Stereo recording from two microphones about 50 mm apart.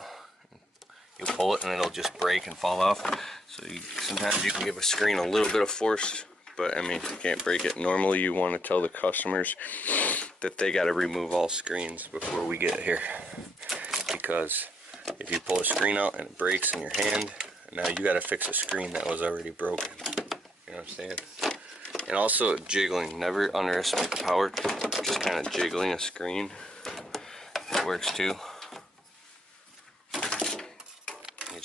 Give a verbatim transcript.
you pull it and it'll just break and fall off. So you, sometimes you can give a screen a little bit of force, but I mean, you can't break it. Normally you want to tell the customers that they got to remove all screens before we get here, because if you pull a screen out and it breaks in your hand, now you got to fix a screen that was already broken. You know what I'm saying? And also jiggling. Never underestimate the power. Just kind of jiggling a screen. It works too.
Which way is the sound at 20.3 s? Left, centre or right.
Centre.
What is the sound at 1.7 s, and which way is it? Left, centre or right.
Speech, centre.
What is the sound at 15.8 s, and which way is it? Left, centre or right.
Speech, right.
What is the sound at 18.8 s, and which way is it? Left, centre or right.
Speech, centre.